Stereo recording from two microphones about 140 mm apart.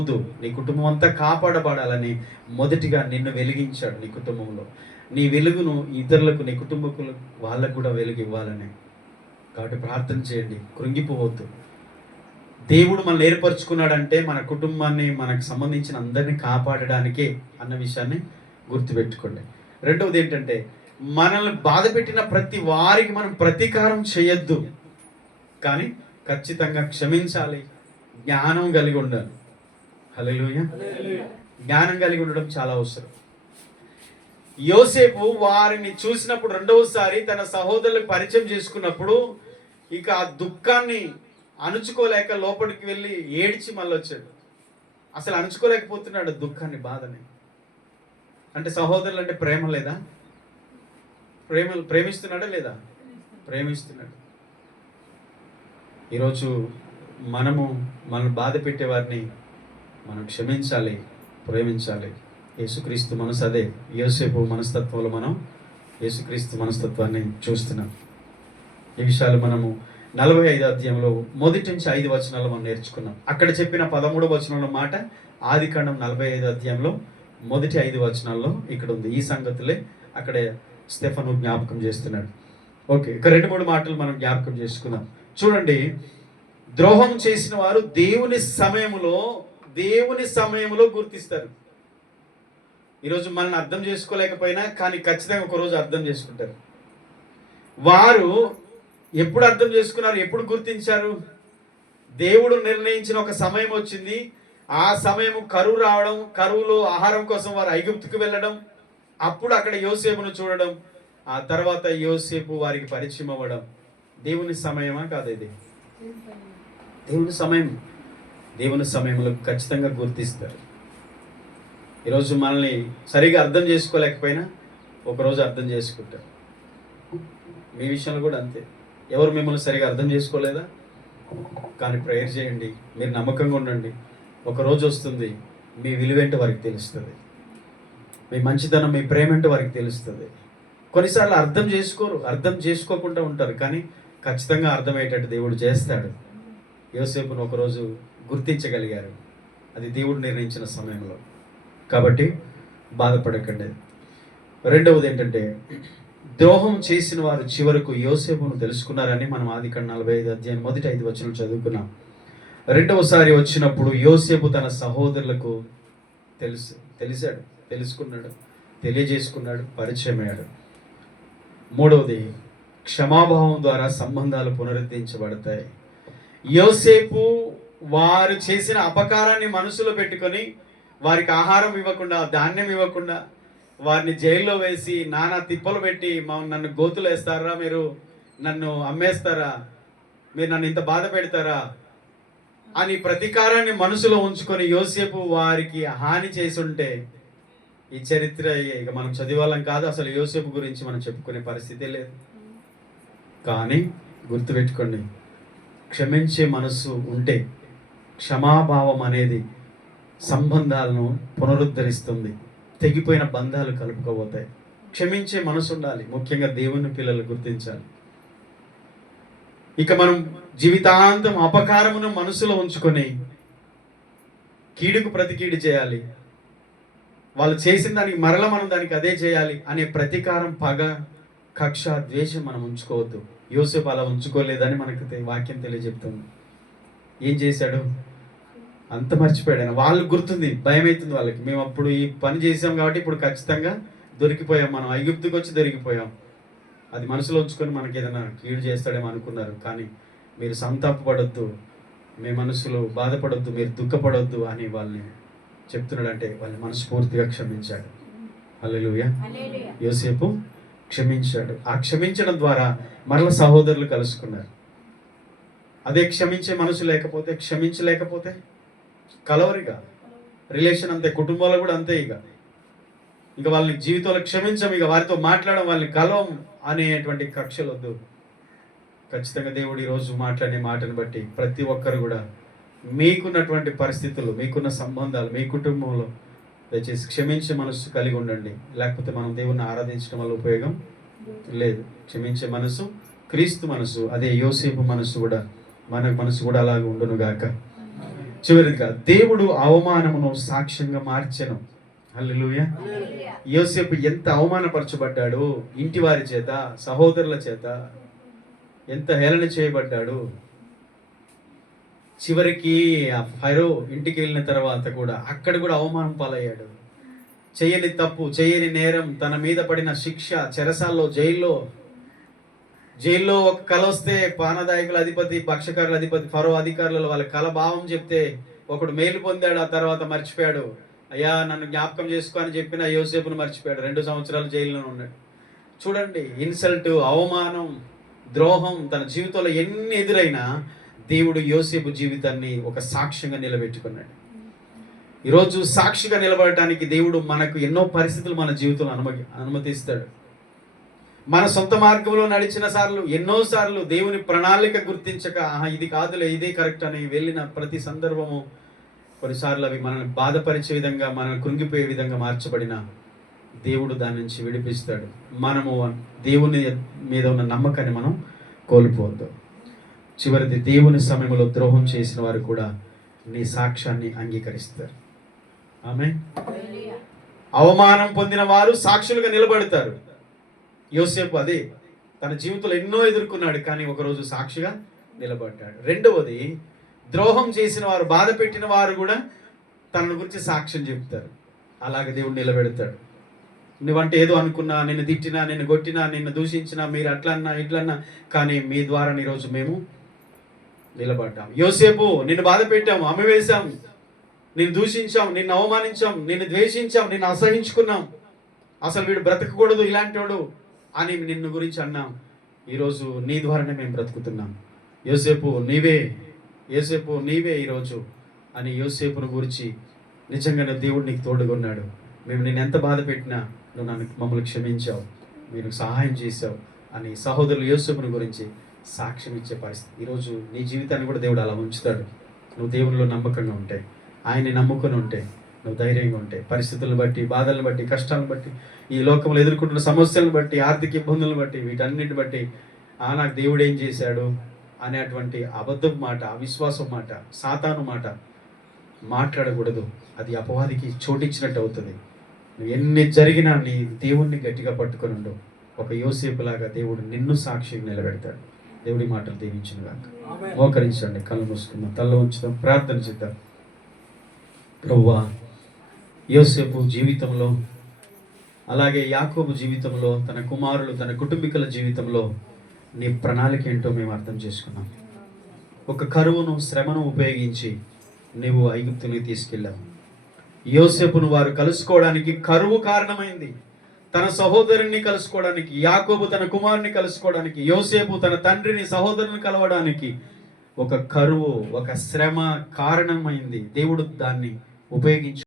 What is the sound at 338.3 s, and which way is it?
Speech, 35° left (ahead or behind).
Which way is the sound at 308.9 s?
35° left (ahead or behind).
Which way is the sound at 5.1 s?
35° left (ahead or behind).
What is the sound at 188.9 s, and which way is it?
A man's voice, 35° left (ahead or behind).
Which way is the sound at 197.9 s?
35° left (ahead or behind).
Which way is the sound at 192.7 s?
40° left (ahead or behind).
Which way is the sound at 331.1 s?
35° left (ahead or behind).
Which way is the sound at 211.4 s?
35° left (ahead or behind).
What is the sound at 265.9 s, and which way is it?
Speech, 40° left (ahead or behind).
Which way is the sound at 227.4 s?
35° left (ahead or behind).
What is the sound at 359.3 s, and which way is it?
A man's voice, 35° left (ahead or behind).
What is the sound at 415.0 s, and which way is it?
A man's voice, 35° left (ahead or behind).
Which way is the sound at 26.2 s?
40° left (ahead or behind).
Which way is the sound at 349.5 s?
35° left (ahead or behind).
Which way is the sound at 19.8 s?
35° left (ahead or behind).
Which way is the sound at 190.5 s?
40° left (ahead or behind).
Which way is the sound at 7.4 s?
40° left (ahead or behind).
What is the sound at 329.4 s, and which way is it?
Speech, 35° left (ahead or behind).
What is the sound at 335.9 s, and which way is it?
Speech, 35° left (ahead or behind).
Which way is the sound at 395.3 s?
35° left (ahead or behind).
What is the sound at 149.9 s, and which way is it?
Speech, 35° left (ahead or behind).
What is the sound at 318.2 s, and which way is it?
Speech, 35° left (ahead or behind).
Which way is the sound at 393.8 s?
35° left (ahead or behind).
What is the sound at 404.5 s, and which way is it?
A man's voice, 35° left (ahead or behind).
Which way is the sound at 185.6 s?
35° left (ahead or behind).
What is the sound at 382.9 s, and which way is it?
Speech, 35° left (ahead or behind).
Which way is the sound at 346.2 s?
35° left (ahead or behind).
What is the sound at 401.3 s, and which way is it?
A man's voice, 35° left (ahead or behind).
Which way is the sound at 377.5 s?
40° left (ahead or behind).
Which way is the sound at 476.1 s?
40° left (ahead or behind).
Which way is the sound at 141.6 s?
35° left (ahead or behind).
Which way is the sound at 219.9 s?
35° left (ahead or behind).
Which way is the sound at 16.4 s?
35° left (ahead or behind).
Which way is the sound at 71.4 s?
35° left (ahead or behind).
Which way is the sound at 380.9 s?
35° left (ahead or behind).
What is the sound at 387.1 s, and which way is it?
Speech, 35° left (ahead or behind).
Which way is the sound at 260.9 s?
35° left (ahead or behind).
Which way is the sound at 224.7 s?
35° left (ahead or behind).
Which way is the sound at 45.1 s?
35° left (ahead or behind).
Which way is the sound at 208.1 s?
35° left (ahead or behind).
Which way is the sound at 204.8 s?
35° left (ahead or behind).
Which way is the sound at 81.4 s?
40° left (ahead or behind).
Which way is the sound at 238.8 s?
35° left (ahead or behind).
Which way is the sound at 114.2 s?
35° left (ahead or behind).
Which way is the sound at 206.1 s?
35° left (ahead or behind).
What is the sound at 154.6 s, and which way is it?
Speech, 40° left (ahead or behind).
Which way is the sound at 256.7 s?
35° left (ahead or behind).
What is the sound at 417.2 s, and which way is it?
A man's voice, 40° left (ahead or behind).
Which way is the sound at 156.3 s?
35° left (ahead or behind).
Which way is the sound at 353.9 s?
35° left (ahead or behind).